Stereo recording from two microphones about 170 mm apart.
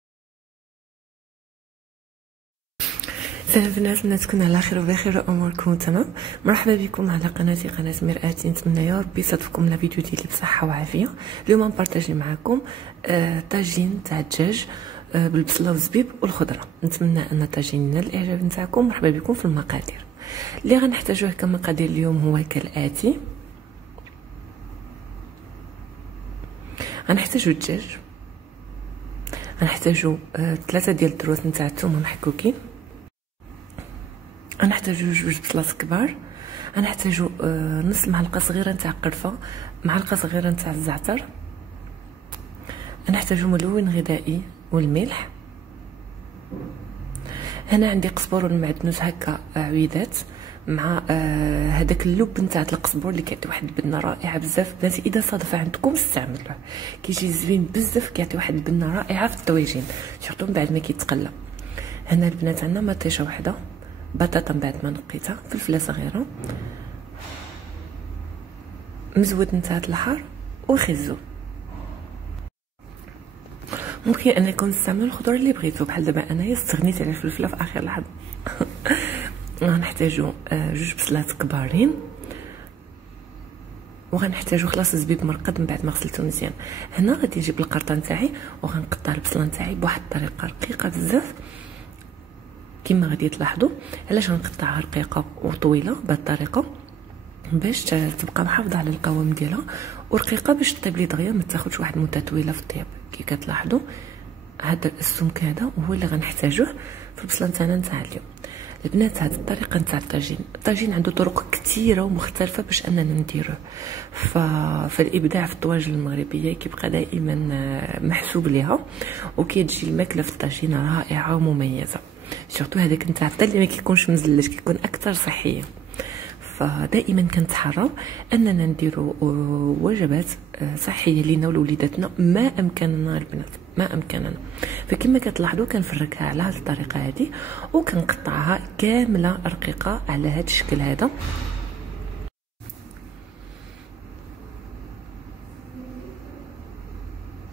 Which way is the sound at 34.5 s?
25° right (ahead or behind).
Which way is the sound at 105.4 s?
20° right (ahead or behind).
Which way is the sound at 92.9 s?
20° right (ahead or behind).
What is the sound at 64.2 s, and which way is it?
Speech, 20° right (ahead or behind).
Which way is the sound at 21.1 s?
20° right (ahead or behind).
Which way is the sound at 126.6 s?
15° right (ahead or behind).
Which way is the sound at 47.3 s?
25° right (ahead or behind).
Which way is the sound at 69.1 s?
20° right (ahead or behind).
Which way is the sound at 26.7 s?
20° right (ahead or behind).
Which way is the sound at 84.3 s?
20° right (ahead or behind).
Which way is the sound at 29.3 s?
20° right (ahead or behind).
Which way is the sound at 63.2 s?
20° right (ahead or behind).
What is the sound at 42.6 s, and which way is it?
Speech, 25° right (ahead or behind).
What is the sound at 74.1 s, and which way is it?
Speech, 15° right (ahead or behind).